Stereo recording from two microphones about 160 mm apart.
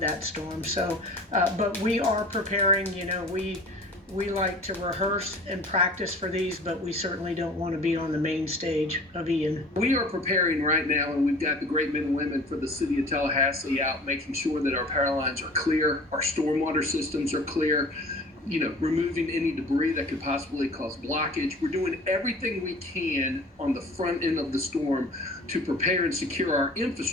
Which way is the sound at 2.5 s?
35° right (ahead or behind).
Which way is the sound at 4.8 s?
35° right (ahead or behind).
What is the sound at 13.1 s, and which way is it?
Speech, 40° right (ahead or behind).